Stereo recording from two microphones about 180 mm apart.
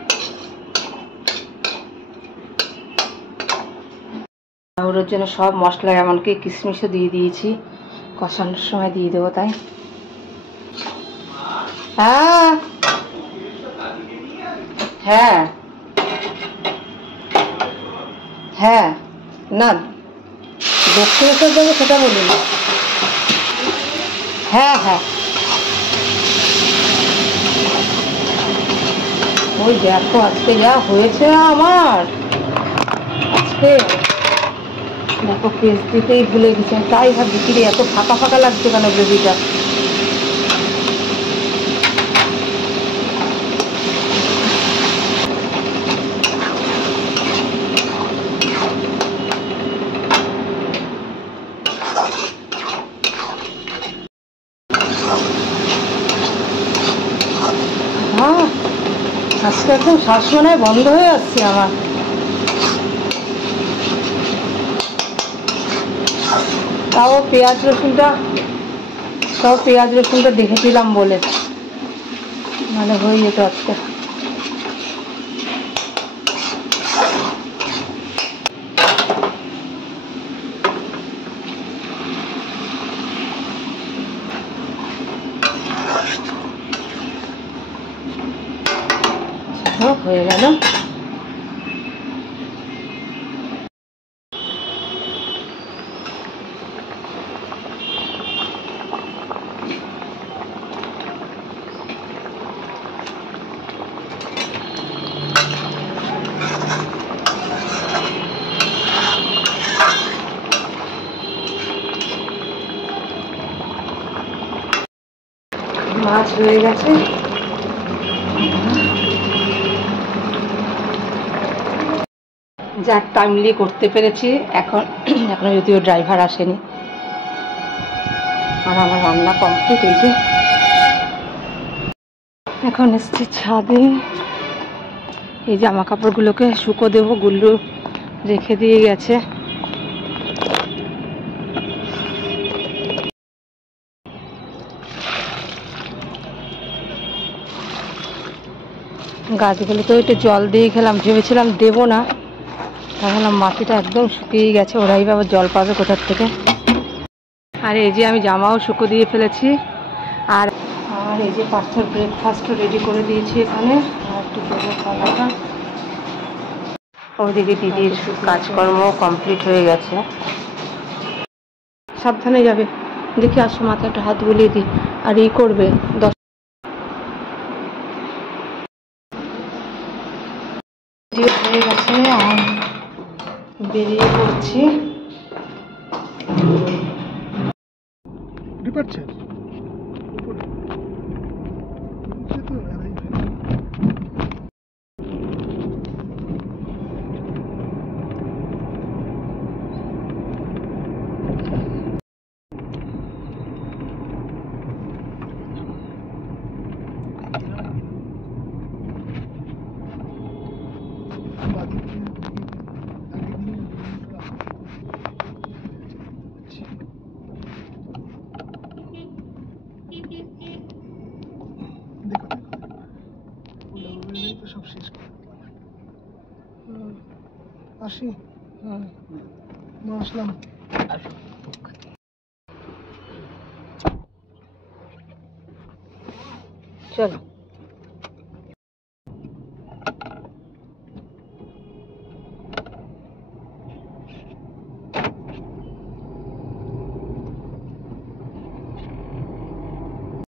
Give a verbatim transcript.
ওর জন্য সব মশলা এমনকি কিশমিশও দিয়ে দিয়েছি, কষানোর সময় দিয়ে দেবো। তাই হ্যাঁ হ্যাঁ হ্যাঁ না দক্ষিণেশ্বর যাবো সেটা বলি না। হ্যাঁ হ্যাঁ ওই দেখো আজকে যা হয়েছে আমার, আজকে দেখো পেস্ট দিতেই ভুলে গেছি। তাই ভাবছি কিরে এত ফাঁকা ফাঁকা লাগছে কেন গ্রেভিটা। হ্যাঁ আজকে একদম শ্বাস মনে হয় বন্ধ হয়ে যাচ্ছে আমার। তাও পেঁয়াজ রসুনটা তাও পেঁয়াজ রসুনটা দেখেছিলাম বলে, মানে হয়ে যেত আজকে। হয়ে গেল। মাছ হয়ে গেছে, যা টাইমলি করতে পেরেছি। এখন এখনো যদিও ড্রাইভার আসেনি আর আমার রান্না কমপ্লিট হয়েছে। এখন এসছি ছাদে, এই জামা কাপড়গুলোকে শুকো দেবো, গুল্লু রেখে দিয়ে গেছে। গাছগুলোতেও একটু জল দিয়ে খেলাম, ভেবেছিলাম দেবো না, তাহলে মাটিটা একদম শুকিয়ে গেছে, ওরাই বাবা জল পাবে কোথার থেকে। আর এই যে আমি জামাও শুকো দিয়ে ফেলেছি, আর আর এই যে পাঁচটার ব্রেকফাস্টও রেডি করে দিয়েছি এখানে। আর একটু দেবো খাওয়াটা। ওদিকে দিদির কাজকর্ম কমপ্লিট হয়ে গেছে। সাবধানে যাবে, দেখি আসো মাথাটা হাত বুলিয়ে দিই। আর এই করবে দশ হয়ে গেছে, আর বেরিয়ে পড়ছি। সব শেষ করে আসি। আসলাম। চলো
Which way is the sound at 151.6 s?
10° left (ahead or behind).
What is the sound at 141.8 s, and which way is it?
Vehicle, 5° left (ahead or behind).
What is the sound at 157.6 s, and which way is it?
Speech, centre (ahead or behind).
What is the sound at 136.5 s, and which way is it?
Speech, 5° left (ahead or behind).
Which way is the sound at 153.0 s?
5° right (ahead or behind).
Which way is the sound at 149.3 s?
5° right (ahead or behind).